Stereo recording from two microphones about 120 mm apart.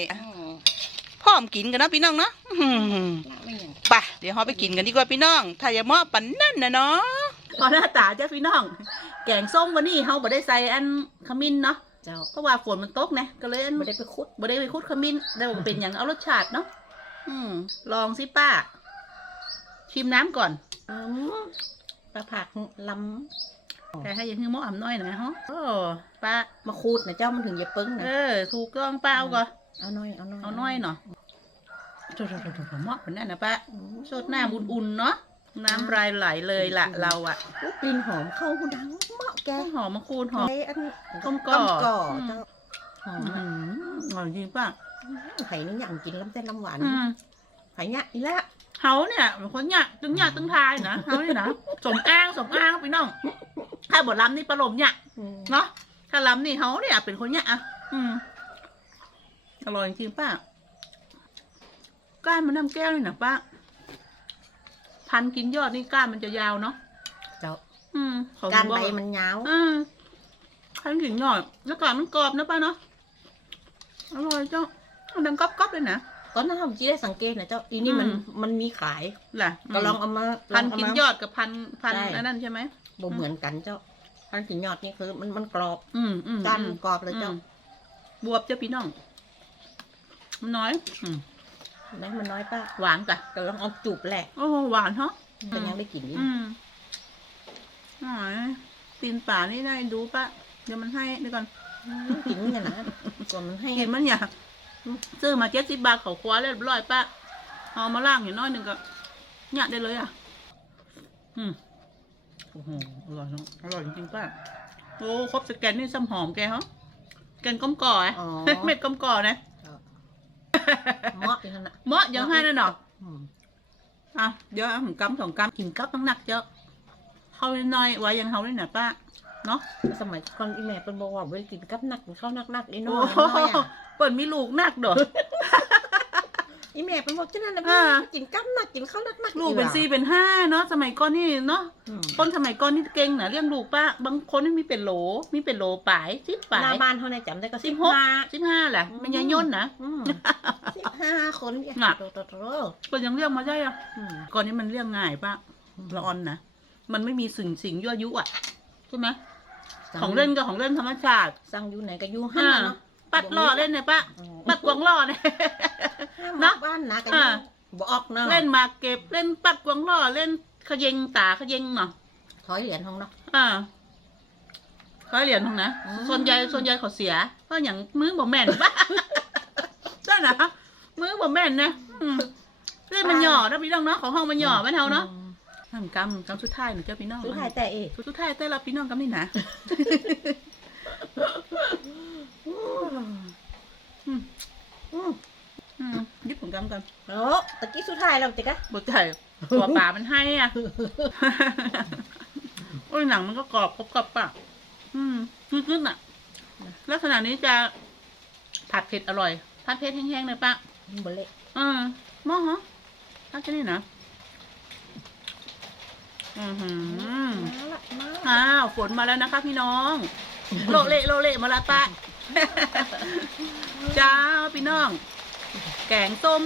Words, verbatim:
พร้อมกินกันนะพี่น้องเนาะไปเดี๋ยวเราไปกินกันดีกว่าพี่น้องถ้าอย่าหม้อปั่นนั่นนะเนาะพอหน้าตาจ้าพี่น้องแกงส้มวันนี้เราบ่ได้ใส่อันขมิ้นเนาะเพราะว่าฝนมันตกนะก็เลยบ่ได้ไปคุดบ่ได้ไปคุดขมิ้นแต่เป็นอย่างเอารสชาติเนาะอืมลองสิป้าชิมน้ำก่อนอืมปลาผักลำแต่ให้ยังคือหม้ออ่ำน้อยหน่อยฮะโอ้ปลามาคูดนะเจ้ามันถึงจะปึ้งนะเออถูกต้องเปล่าก่อนเอาน้อยเอาน้อยเอาน้อยเนาะโถโถโถโถหม้อเป็นนั่นนะป้าสดน้ำอุ่นๆเนาะน้ำลายไหลเลยล่ะเราอ่ะกลิ่นหอมเข้าหูดังหม้อแกหอมมะคูดหอมต้มก่อหอมหอมจริงป่ะไข่นี่อย่างกินล้ำเส้นล้ำหวานไข่เนี่ยอีแล้วเขาเนี่ยเป็นคนเนี่ยตึงเนี่ยตึงทายนะเขาเนี่ยนะสมอ้างสมอ้างพี่น้องถ้าบทล้ำนี่ปลมเนี่ยเนาะถ้าล้ำนี่เขาเนี่ยเป็นคนเนี่ยอ่ะอืมอร่อยจริงป้าก้านมันน้ำแก้วนี่นะป้าพันกินยอดนี่ก้านมันจะยาวเนาะเจ้าอืมก้านใบมันยาวอืมพันกินหน่อยแล้วก้านมันกรอบนะป้าเนาะอร่อยเจ้ามันดังก๊อบๆเลยนะตอนนั้นผมจีได้สังเกตนะเจ้าอีนี่มันมันมีขายแหละก็ลองเอามาพันกินยอดกับพันพันนั่นใช่ไหมบ่เหมือนกันเจ้าพันกินยอดนี่คือมันมันกรอบอืมอืมก้านกรอบเลยเจ้าบวบเจ้าพี่น้องมันน้อยอืมไหนมันน้อยป้าหวานจ้ะก็ลองเอาจูบแหละโอ้หวานเหรอเป็นยังได้กลิ่นนี่อืมอ๋อตีนป่านี่ได้ดูป้าเดี๋ยวมันให้เดี๋ยวก่อนกินมันอย่างนั้นก่อนมันให้กินมันอย่างซื้อมาเจ็ดสิบบาทเขาคว้าเรียบร้อยป้าเอามาล่างอย่างน้อยหนึ่งก็เนี่ยได้เลยอ่ะอืมโอ้โหอร่อยเนาะอร่อยจริงๆป้าโอ้ครบสแกนนี่ซ้ำหอมแกเหรอแกนก้มก่อไอ้เม็ดก้มก่อนะเมาะอย่างนั้นนะเมาะยังให้นั่นหรออ่ะเดี๋ยวผมกำสองกำกินกับน้ำหนักเยอะเขาน้อยไว้ยังเขาได้หน่ะป้าเนาะสมัยก่อนอีแม่เป็นบอกว่าเวลากินกับหนักเข้าหนักหนักไอ้น้อยเปิดมีลูกหนักเด้ออีแม่เป็นบอกเจ้านั่นแหละพี่กินกับหนักกินข้าวหนักหนักลูกเป็นสี่เป็นห้าเนาะสมัยก่อนนี่เนาะคนสมัยก่อนนี่เก่งนะเลี้ยงลูกป้าบางคนนี่มีเป็นโหลมีเป็นโหลป่ายสิบป่ายหน้าบ้านเขาในจำได้ก็สิบหกสิบห้าแหละมันยังย่นนะสิบห้าคนหนักโตโตก็ยังเลี้ยงมาได้อะก่อนนี้มันเลี้ยงง่ายป้าละอ่อนนะมันไม่มีสิ่งสิ่งยั่วยุอ่ะใช่ไหมของเล่นกับของเล่นธรรมชาติสั่งอยู่ไหนก็อยู่ห้าเนาะปัดหล่อเล่นเนี่ยป้าปัดกวางหล่อเนี่ยนะบ้านนะกันบอกเนาะเล่นมาเก็บเล่นปัดกวางหล่อเล่นขยิงตาขยิงเนาะถอยเหรียญห้องเนาะอ่าถอยเหรียญห้องนะส่วนใหญ่ส่วนใหญ่เขาเสียเพราะอย่างมือบ่แม่นป้าใช่นะมือบ่แม่นนะเล่นมันหย่อนะพี่น้องเนาะของห้องมันหย่อไม่เท่าเนาะทำกำกำสุดท้ายหนูเจ้าพี่น้องสุดท้ายแต่เองสุดท้ายแต่เราพี่น้องกำนี่นะยึดผมกำกันโอ้ตะกี้สุดท้ายเราติกะบดใจตัวป่ามันให้อ่ะโอ้ยหนังมันก็กรอบกรอบปะอืมขึ้นๆอ่ะลักษณะนี้จะผัดเผ็ดอร่อยผัดเผ็ดแห้งๆเลยปะบะเละอืมหม้อฮะถ้าจะนี่นะอือหืออ้าวฝนมาแล้วนะคะพี่น้องโลเละโลเละมาละตาเจ้าพี่น้องแกงส้ม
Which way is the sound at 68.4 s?
25° left (ahead or behind).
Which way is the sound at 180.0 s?
25° right (ahead or behind).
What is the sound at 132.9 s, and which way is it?
A woman's voice, 20° right (ahead or behind).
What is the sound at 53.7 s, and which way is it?
A woman's voice, 15° right (ahead or behind).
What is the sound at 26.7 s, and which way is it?
Speech, 25° left (ahead or behind).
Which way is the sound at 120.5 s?
15° right (ahead or behind).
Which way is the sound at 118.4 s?
10° right (ahead or behind).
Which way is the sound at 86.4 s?
25° left (ahead or behind).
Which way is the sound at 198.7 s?
20° right (ahead or behind).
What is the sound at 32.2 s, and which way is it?
Speech, centre (ahead or behind).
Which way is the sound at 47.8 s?
20° left (ahead or behind).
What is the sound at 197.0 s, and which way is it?
Speech, 25° left (ahead or behind).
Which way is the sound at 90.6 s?
15° right (ahead or behind).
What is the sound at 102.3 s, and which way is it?
Speech, 25° left (ahead or behind).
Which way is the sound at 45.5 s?
25° left (ahead or behind).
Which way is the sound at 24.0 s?
10° right (ahead or behind).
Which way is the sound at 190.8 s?
30° left (ahead or behind).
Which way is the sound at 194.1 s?
10° right (ahead or behind).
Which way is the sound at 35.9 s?
10° right (ahead or behind).